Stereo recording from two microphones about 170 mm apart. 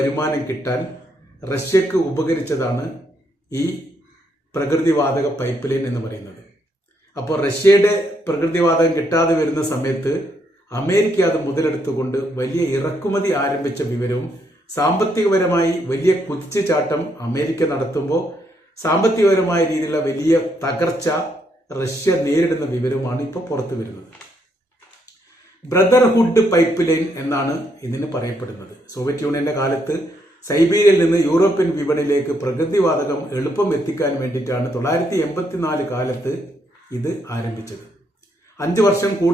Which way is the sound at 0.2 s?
15° left (ahead or behind).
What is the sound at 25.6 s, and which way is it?
A man's voice, 20° left (ahead or behind).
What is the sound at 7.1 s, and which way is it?
A man's voice, 15° left (ahead or behind).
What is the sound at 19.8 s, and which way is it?
A man's voice, 20° left (ahead or behind).